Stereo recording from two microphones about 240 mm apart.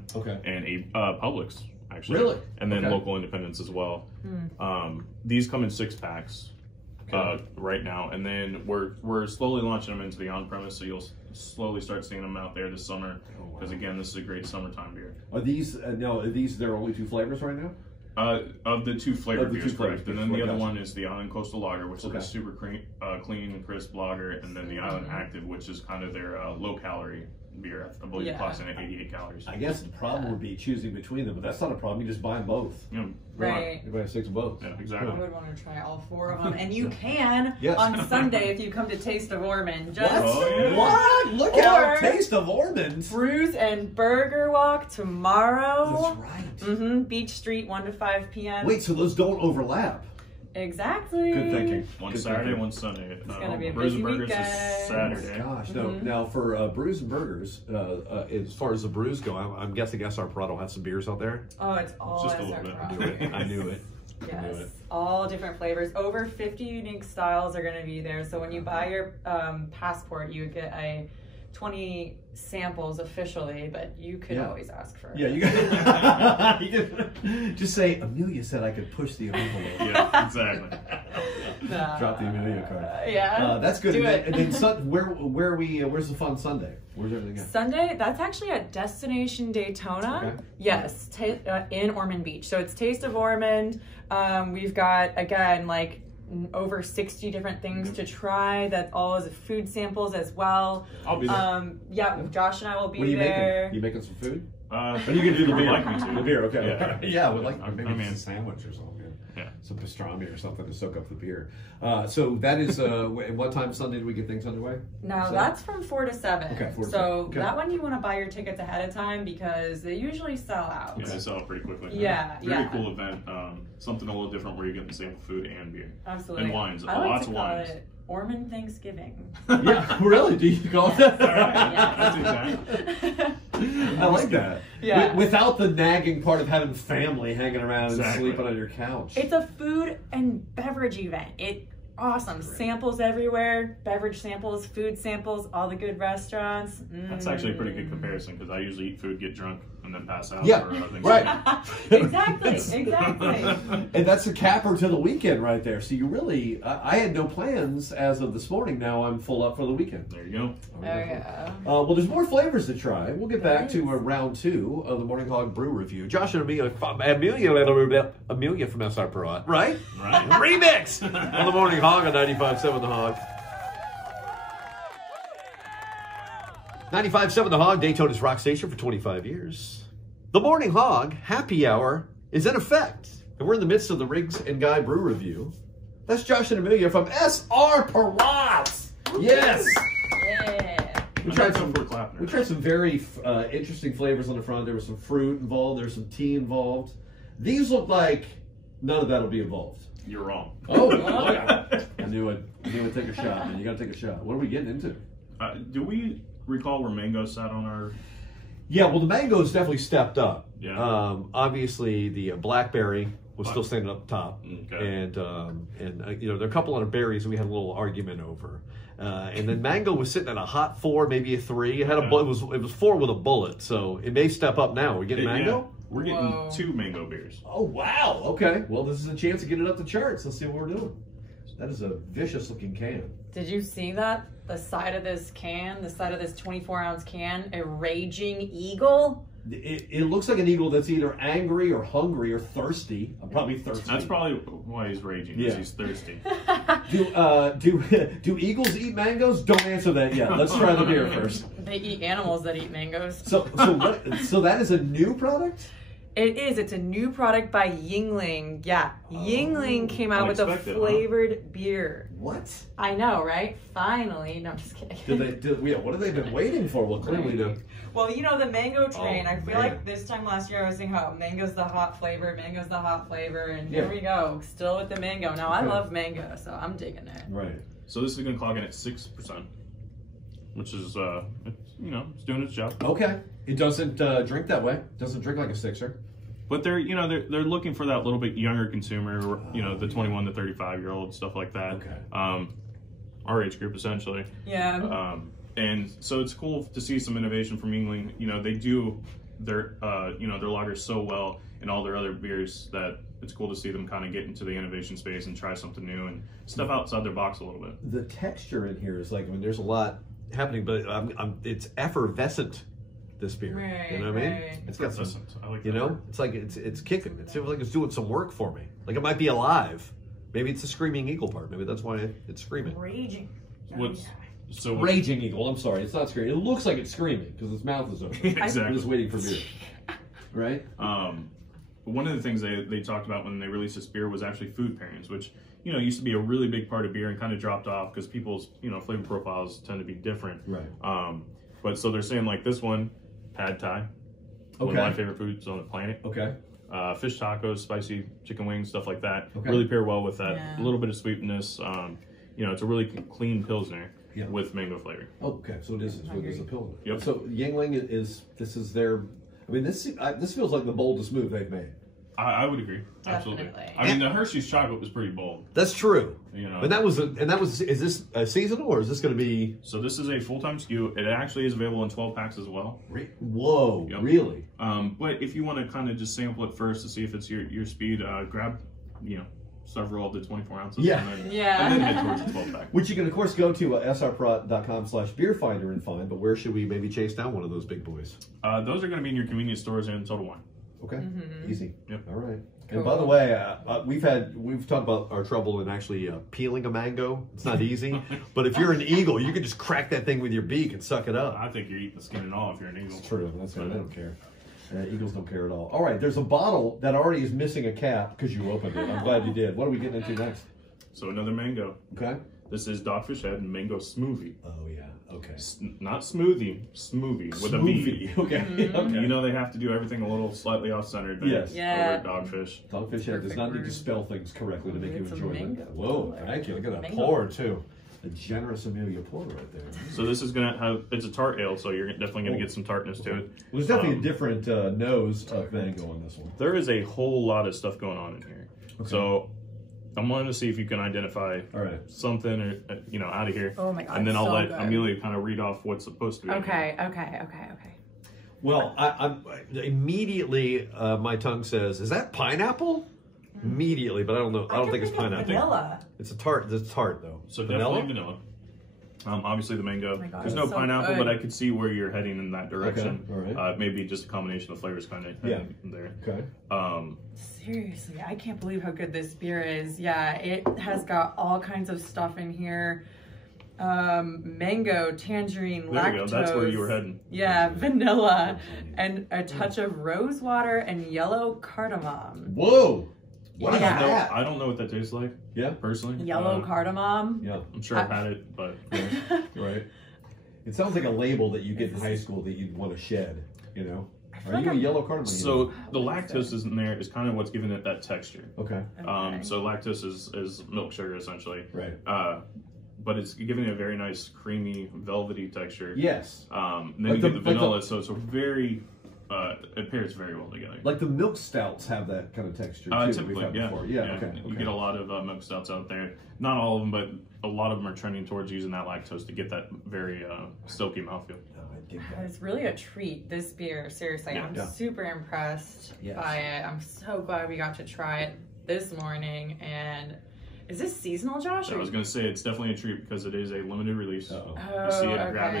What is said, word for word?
Okay. And a uh, Publix, actually. Really? And then okay. local independents as well. Mm. Um, these come in six packs okay. uh, right now, and then we're we're slowly launching them into the on-premise, so you'll slowly start seeing them out there this summer. Because oh, wow. again, this is a great summertime beer. Are these uh, now? Are these there are only two flavors right now? Uh, of the two flavor the beers, two correct. And then the other one is the Island Coastal Lager, which okay. is a super clean, uh, clean, crisp lager, and then the Island mm-hmm. Active, which is kind of their uh, low-calorie beer. I believe yeah. it clocks in at eighty-eight calories. I guess the problem yeah. would be choosing between them, but that's not a problem. You just buy them both. Yeah. Right. You buy six of both. Yeah, exactly. I would want to try all four of them, and you can yes. on Sunday if you come to Taste of Ormond. Just what? Oh, yeah. What? Look out! Taste of Ormond. Fruit and Burger Walk tomorrow. That's right. Mm-hmm. Beach Street, one to five p m Wait, so those don't overlap? Exactly. Good thinking. One Good Saturday, thinking. one Sunday. It's uh, gonna be a Brews busy and Burgers weekend. Is Saturday. Oh, gosh, no. Mm-hmm. Now for uh, Brews and Burgers, uh, uh, as far as the brews go, I'm, I'm guessing S R Parado has some beers out there. Oh, it's all just S R Parado. I knew it. Yes, it. all different flavors. Over fifty unique styles are going to be there. So when you buy your um, passport, you get a twenty samples officially, but you could yeah. always ask for it. Yeah, you, got, you could just say, Amelia said I could push the envelope. Yeah, exactly. Nah, Drop the Amelia card. Uh, yeah, uh, that's good. Do and, it. and then sun, where where are we? Uh, where's the fun Sunday? Where's everything at? Sunday, that's actually at Destination Daytona. Okay. Yes, uh, in Ormond Beach. So it's Taste of Ormond. Um, we've got again like over sixty different things mm-hmm. to try. That all is food samples as well. I'll be there. Um, yeah, Josh and I will be what are you there. Making? You making some food? Uh, are you gonna do the beer? Like me too. The beer, okay. Yeah, yeah I would like maybe I mean, a sandwich or something. Yeah, some pastrami or something to soak up the beer. Uh, so that is uh, what time Sunday do we get things underway? Now so? that's from four to seven. Okay, four to so seven. Okay. that one you want to buy your tickets ahead of time because they usually sell out. Yeah, they sell out pretty quickly. Yeah, Very yeah. cool event. Um, something a little different where you get the same food and beer. Absolutely. And wines. I like Lots to of wines. It Ormond Thanksgiving. Yeah, really? Do you call it yes. that? Right, yes. That's exactly. I like that. Yeah. With, without the nagging part of having family hanging around exactly. and sleeping on your couch. It's a food and beverage event. It awesome. Great. Samples everywhere. Beverage samples, food samples, all the good restaurants. Mm. That's actually a pretty good comparison because I usually eat food, get drunk, and then pass out. Yeah, for right. exactly, exactly. And that's a capper to the weekend right there. So you really, uh, I had no plans as of this morning. Now I'm full up for the weekend. There you go. Oh, yeah. Uh, well, there's more flavors to try. We'll get back to uh, round two of the Morning Hog Brew Review. Josh and Amelia, Amelia, Amelia from S R Parado, right? Right. Remix on the Morning Hog on ninety-five point seven The Hog. ninety-five point seven The Hog, Daytona's rock station for twenty-five years. The Morning Hog happy hour is in effect. And we're in the midst of the Riggs and Guy Brew Review. That's Josh and Amelia from S R Parado. Yes. Yeah. We tried some, we tried some very uh, interesting flavors on the front. There was some fruit involved. There was some tea involved. These look like none of that will be involved. You're wrong. Oh, oh yeah. I knew it. I knew it. Take a shot, man. You got to take a shot. What are we getting into? Uh, do we recall where mango sat on our... Yeah, well, the mango's definitely stepped up. Yeah. Um, obviously, the uh, blackberry was Black. still standing up top. Okay. And, um, and uh, you know, there are a couple other berries we had a little argument over. Uh, and then mango was sitting at a hot four, maybe a three. It had a yeah. it was it was four with a bullet, so it may step up now. We're getting it, mango? Yeah. We're getting Whoa. two mango beers. Oh, wow. Okay. Well, this is a chance to get it up the charts. Let's see what we're doing. That is a vicious-looking can. Did you see that? The side of this can, the side of this twenty-four ounce can, a raging eagle? It, it looks like an eagle that's either angry or hungry or thirsty. I'm probably thirsty. That's probably why he's raging, because yeah. he's thirsty. do, uh, do, do eagles eat mangoes? Don't answer that yet. Let's try the beer first. They eat animals that eat mangoes. So, so, what, so that is a new product? It is. It's a new product by Yuengling. Yeah. Oh, Yuengling came out with a flavored huh? beer. What? I know, right? Finally. No, I'm just kidding. Did they, did, yeah, what have they been waiting for? Well, clearly to... Well, you know, the mango train. Oh, I feel man. like this time last year I was saying how mango's the hot flavor, mango's the hot flavor, and here yeah. we go. Still with the mango. Now, I okay. love mango, so I'm digging it. Right. So this is going to clock in at six percent. which is, uh, it's, you know, it's doing its job. Okay. It doesn't uh, drink that way. It doesn't drink like a sixer. But they're, you know, they're, they're looking for that little bit younger consumer, you know, the twenty-one to thirty-five year old, stuff like that. Okay. Um, our age group, essentially. Yeah. Um, and so it's cool to see some innovation from Yuengling. You know, they do their, uh, you know, their lagers so well in all their other beers that it's cool to see them kind of get into the innovation space and try something new and step outside their box a little bit. The texture in here is like, I mean, there's a lot happening, but I'm, I'm, it's effervescent. This beer, right, you know what I mean? Right. It's got some, I like you know, word. It's like it's it's kicking. It seems like it's doing some work for me. Like it might be alive. Maybe it's the screaming eagle part. Maybe that's why it's screaming. Raging. What's so what's, raging eagle? I'm sorry, it's not screaming. It looks like it's screaming because its mouth is open. Exactly. I'm just waiting for beer. Right. Um, one of the things they they talked about when they released this beer was actually food pairings, which you know used to be a really big part of beer and kind of dropped off because people's you know flavor profiles tend to be different. Right. Um, but so they're saying like this one. Pad Thai, okay. One of my favorite foods on the planet. Okay. Uh, fish tacos, spicy chicken wings, stuff like that. Okay. Really pair well with that. Yeah. A little bit of sweetness. Um, you know, it's a really clean Pilsner yeah. with mango flavor. Okay, so it is, it is a Pilsner. Yep. So Yuengling is, this is their, I mean, this I, this feels like the boldest move they've made. I, I would agree. Absolutely. Definitely. I mean, the Hershey's chocolate was pretty bold. That's true. You know, and that was a, and that was. Is this a seasonal or is this going to be? So this is a full-time S K U. It actually is available in twelve packs as well. Whoa! Yep. Really? Um, but if you want to kind of just sample it first to see if it's your your speed, uh, grab, you know, several of the twenty-four ounces. Yeah. And then, yeah. And then head towards the twelve pack. Which you can of course go to uh, s r prot dot com slash beer finder and find. But where should we maybe chase down one of those big boys? Uh, those are going to be in your convenience stores and Total Wine. Okay, mm-hmm. Easy. Yep. All right. Cool. And by the way, uh, uh, we've had we've talked about our trouble in actually uh, peeling a mango. It's not easy, but if you're an eagle, you can just crack that thing with your beak and suck it up. I think you're eating the skin and all if you're an eagle. It's true. That's right. I don't care. Uh, eagles don't care at all. All right. There's a bottle that already is missing a cap because you opened it. I'm glad you did. What are we getting into next? So another mango. Okay. This is Dogfish Head Mango Smoothie. Oh yeah. Okay. S not smoothie, smoothie with smoothie. a B. Okay. Mm-hmm. Okay. You know they have to do everything a little slightly off-centered. Yes. Yeah. Over Dogfish. Dogfish Head does not need to spell things correctly to make you enjoy it. Whoa! Thank you. Look at that mango. Pour too. A generous Amelia pour right there. So this is gonna have it's a tart ale, so you're definitely gonna oh. get some tartness okay. to it. Well, there's definitely um, a different uh, nose of mango on this one. There is a whole lot of stuff going on in here. Okay. So. I'm wanting to see if you can identify All right. something, or, you know, out of here. Oh my God! And then I'll so let good. Amelia kind of read off what's supposed to be. Okay, okay, okay, okay. Well, I, I'm immediately uh, my tongue says, "Is that pineapple?" Mm. Immediately, but I don't know. I, I don't think it's pineapple. Vanilla. It's a tart. It's tart though. So vanilla? Definitely vanilla. Um, obviously the mango. Oh my God, There's no so pineapple, good. but I could see where you're heading in that direction. Okay. All right. Uh, maybe just a combination of flavors kind of yeah. there. Okay. Um, Seriously, I can't believe how good this beer is. Yeah, it has got all kinds of stuff in here. Um, mango, tangerine, there lactose. We go. That's where you were heading. Yeah, vanilla, and a touch of rose water and yellow cardamom. Whoa! What is yeah. that? I don't know what that tastes like. Yeah, personally. Yellow uh, cardamom. Yeah, I'm sure I've had it, but yeah, right. It sounds like a label that you get in high school that you'd want to shed. You know. Are like you I'm, a yellow cardamom? So the lactose is in there is kind of what's giving it that texture. Okay. Um. Okay. So lactose is is milk sugar essentially. Right. Uh, but it's giving it a very nice creamy velvety texture. Yes. Um. And then like you the, get the vanilla, like the, so it's a very. Uh, it pairs very well together. Like the milk stouts have that kind of texture too. Uh, typically, yeah. yeah. Yeah. Okay. You okay. get a lot of uh, milk stouts out there. Not all of them, but a lot of them are trending towards using that lactose to get that very uh, silky mouthfeel. It's really a treat, this beer. Seriously, yeah, I'm yeah. super impressed yes. by it. I'm so glad we got to try it this morning. And is this seasonal, Josh? I was going to say it's definitely a treat because it is a limited release. Uh-oh. Oh, you see it, okay. grab it.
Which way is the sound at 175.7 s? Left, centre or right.
Centre.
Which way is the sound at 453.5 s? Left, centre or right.
Centre.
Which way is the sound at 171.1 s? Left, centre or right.
Centre.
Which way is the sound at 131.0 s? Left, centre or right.
Left.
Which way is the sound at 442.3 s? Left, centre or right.
Centre.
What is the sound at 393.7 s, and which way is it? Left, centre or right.
Speech, left.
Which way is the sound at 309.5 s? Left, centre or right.
Centre.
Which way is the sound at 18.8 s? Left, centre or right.
Centre.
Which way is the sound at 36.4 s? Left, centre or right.
Right.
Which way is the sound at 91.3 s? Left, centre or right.
Centre.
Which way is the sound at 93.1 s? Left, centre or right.
Centre.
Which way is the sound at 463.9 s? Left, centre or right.
Centre.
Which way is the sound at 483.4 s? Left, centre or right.
Centre.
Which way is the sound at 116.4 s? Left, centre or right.
Centre.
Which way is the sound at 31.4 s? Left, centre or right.
Left.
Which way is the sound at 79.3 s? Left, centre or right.
Centre.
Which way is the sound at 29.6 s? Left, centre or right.
Left.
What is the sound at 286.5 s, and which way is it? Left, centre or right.
Speech, centre.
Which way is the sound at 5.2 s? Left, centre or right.
Centre.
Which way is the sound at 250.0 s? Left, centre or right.
Centre.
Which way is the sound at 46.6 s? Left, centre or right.
Centre.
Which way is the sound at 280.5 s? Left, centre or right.
Centre.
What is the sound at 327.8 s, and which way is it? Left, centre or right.
Speech, centre.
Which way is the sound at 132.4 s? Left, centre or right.
Centre.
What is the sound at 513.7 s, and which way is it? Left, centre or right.
Speech, centre.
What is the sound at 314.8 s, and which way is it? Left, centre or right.
Speech, centre.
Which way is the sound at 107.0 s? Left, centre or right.
Left.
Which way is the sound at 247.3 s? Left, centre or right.
Left.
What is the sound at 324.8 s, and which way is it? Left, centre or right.
Speech, centre.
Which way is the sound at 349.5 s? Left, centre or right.
Centre.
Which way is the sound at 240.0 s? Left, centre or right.
Left.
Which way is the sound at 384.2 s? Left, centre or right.
Left.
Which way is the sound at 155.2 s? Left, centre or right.
Left.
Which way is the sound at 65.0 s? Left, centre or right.
Centre.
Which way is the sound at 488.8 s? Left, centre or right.
Centre.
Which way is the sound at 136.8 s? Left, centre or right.
Left.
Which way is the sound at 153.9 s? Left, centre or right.
Left.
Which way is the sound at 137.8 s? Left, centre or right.
Centre.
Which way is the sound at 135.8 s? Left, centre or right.
Centre.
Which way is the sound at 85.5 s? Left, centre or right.
Left.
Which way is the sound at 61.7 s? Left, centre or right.
Right.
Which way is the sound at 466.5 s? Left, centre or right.
Centre.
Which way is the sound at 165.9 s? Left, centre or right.
Centre.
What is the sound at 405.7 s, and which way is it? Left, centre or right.
Speech, left.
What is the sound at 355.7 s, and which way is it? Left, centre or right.
Speech, left.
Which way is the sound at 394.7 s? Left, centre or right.
Centre.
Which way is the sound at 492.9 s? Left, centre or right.
Left.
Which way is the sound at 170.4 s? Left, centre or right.
Centre.